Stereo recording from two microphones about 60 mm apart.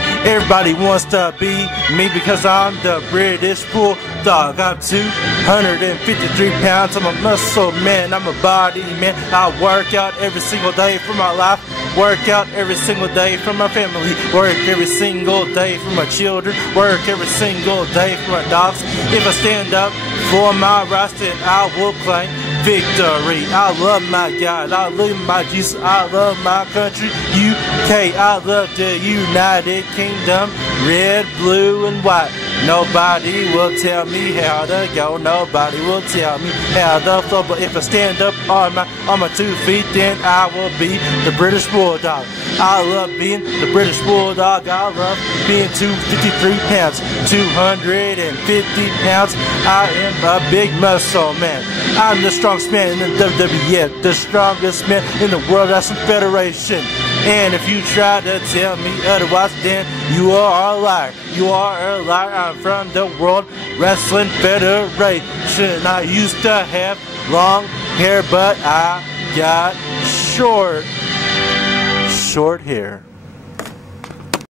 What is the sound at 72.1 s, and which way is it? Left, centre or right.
Speech, left.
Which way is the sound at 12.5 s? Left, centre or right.
Left.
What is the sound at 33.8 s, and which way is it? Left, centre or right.
Speech, left.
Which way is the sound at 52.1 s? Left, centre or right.
Left.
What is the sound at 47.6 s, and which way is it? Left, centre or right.
Speech, left.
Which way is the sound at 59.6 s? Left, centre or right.
Left.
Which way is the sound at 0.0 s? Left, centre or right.
Left.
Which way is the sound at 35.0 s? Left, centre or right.
Left.